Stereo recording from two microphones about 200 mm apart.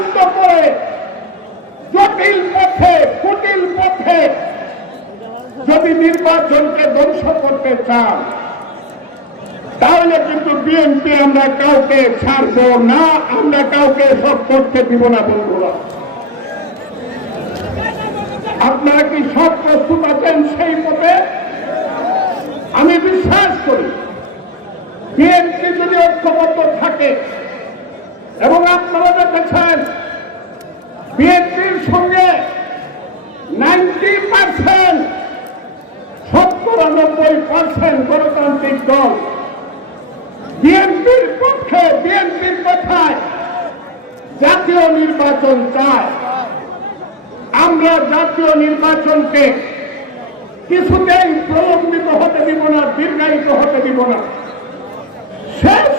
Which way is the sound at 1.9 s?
40° left (ahead or behind).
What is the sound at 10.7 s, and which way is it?
A man's voice, 40° left (ahead or behind).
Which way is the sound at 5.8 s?
40° left (ahead or behind).